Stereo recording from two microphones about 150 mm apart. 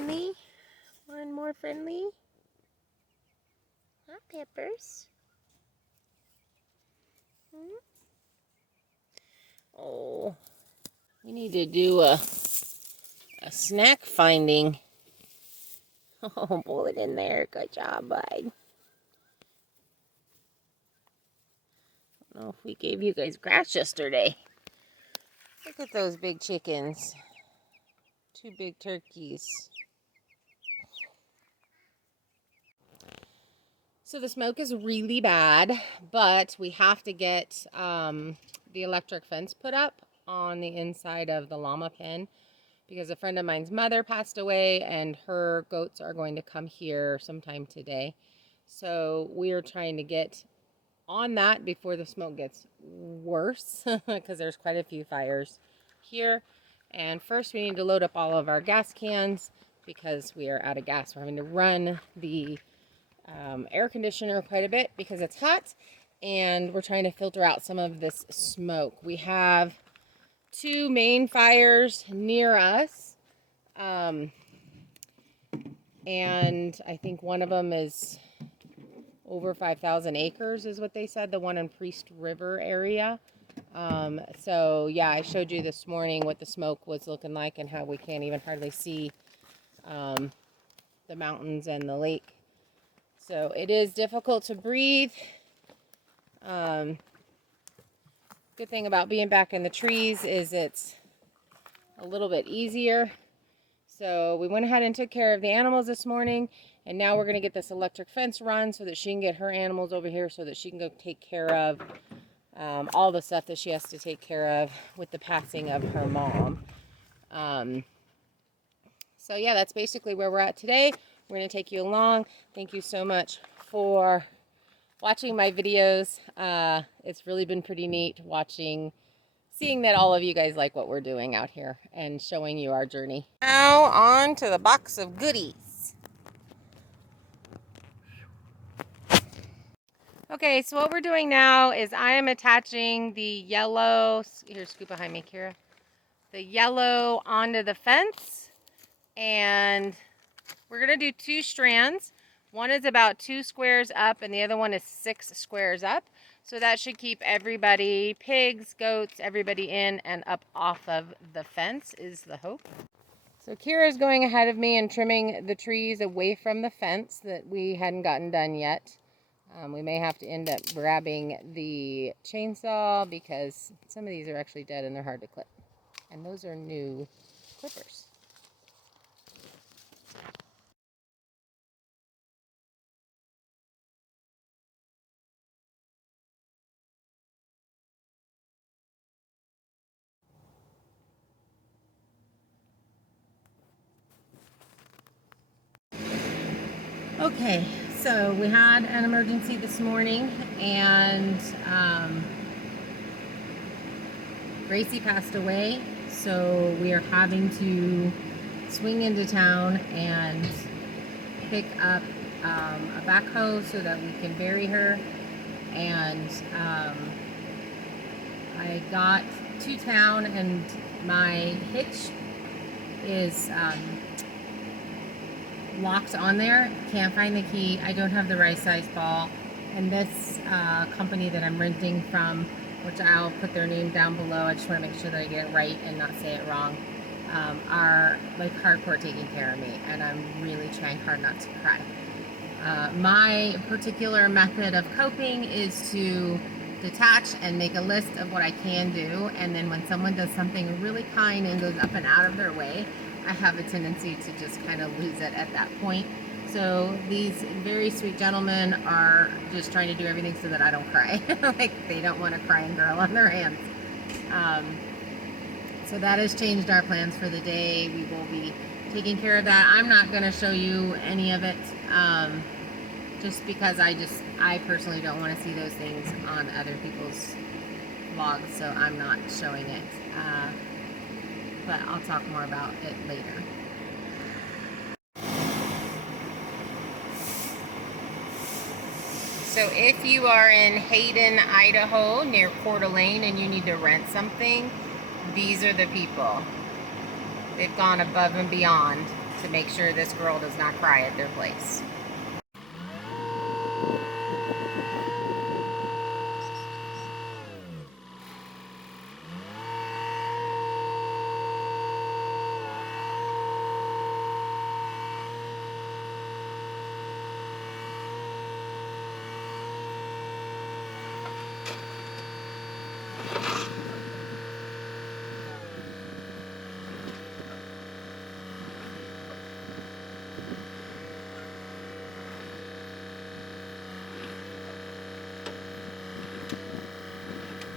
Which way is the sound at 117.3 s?
45° right (ahead or behind).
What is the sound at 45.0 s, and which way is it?
Speech, 40° right (ahead or behind).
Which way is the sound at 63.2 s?
45° right (ahead or behind).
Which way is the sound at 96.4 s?
50° right (ahead or behind).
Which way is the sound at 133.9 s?
25° right (ahead or behind).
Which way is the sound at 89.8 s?
35° right (ahead or behind).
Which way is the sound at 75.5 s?
55° right (ahead or behind).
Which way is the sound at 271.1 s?
30° right (ahead or behind).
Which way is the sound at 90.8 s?
45° right (ahead or behind).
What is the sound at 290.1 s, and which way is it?
Speech, 30° right (ahead or behind).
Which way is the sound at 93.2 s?
40° right (ahead or behind).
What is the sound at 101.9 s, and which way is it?
Speech, 35° right (ahead or behind).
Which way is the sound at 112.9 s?
40° right (ahead or behind).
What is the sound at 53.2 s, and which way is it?
Speech, 35° right (ahead or behind).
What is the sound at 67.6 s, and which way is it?
Speech, 50° right (ahead or behind).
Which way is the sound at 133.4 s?
5° right (ahead or behind).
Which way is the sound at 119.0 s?
45° right (ahead or behind).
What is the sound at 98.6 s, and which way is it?
Speech, 35° right (ahead or behind).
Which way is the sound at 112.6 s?
40° right (ahead or behind).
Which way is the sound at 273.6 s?
25° right (ahead or behind).